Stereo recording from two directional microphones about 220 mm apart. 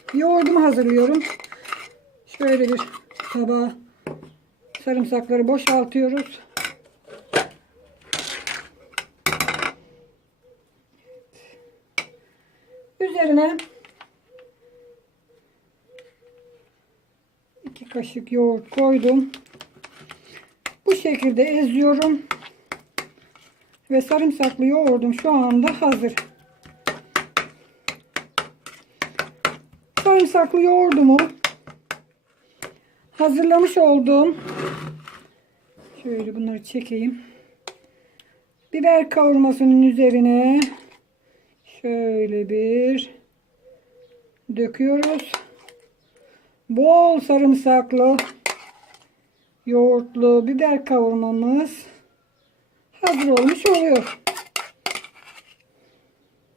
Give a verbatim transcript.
Yoğurdumu hazırlıyorum. Şöyle bir tabağa sarımsakları boşaltıyoruz. Üzerine iki kaşık yoğurt koydum. Bu şekilde eziyorum. Ve sarımsaklı yoğurdum şu anda hazır. Sarımsaklı yoğurdumu hazırlamış olduğum, şöyle bunları çekeyim, biber kavurmasının üzerine şöyle bir döküyoruz. Bol sarımsaklı yoğurtlu biber kavurmamız hazır olmuş oluyor.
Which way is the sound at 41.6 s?
35° right (ahead or behind).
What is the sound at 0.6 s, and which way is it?
Speech, 45° right (ahead or behind).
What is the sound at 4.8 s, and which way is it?
Speech, 40° right (ahead or behind).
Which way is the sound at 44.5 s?
40° right (ahead or behind).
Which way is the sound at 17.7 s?
30° right (ahead or behind).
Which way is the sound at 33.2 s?
40° right (ahead or behind).